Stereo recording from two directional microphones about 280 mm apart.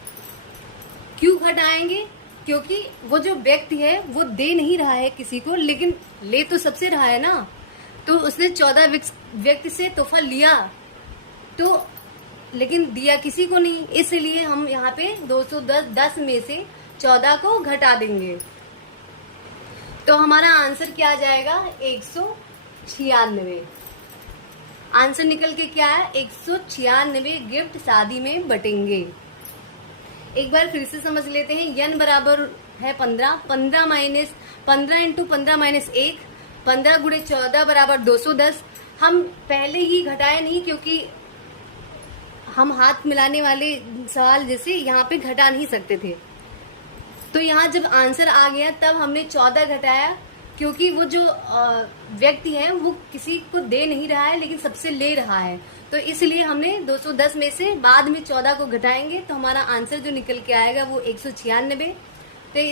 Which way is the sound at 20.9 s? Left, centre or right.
Left.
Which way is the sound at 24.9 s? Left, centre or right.
Left.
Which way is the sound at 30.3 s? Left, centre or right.
Left.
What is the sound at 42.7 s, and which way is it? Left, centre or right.
A woman's voice, left.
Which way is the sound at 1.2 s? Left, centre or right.
Left.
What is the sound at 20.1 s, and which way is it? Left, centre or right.
A woman's voice, left.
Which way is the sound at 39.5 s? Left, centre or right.
Left.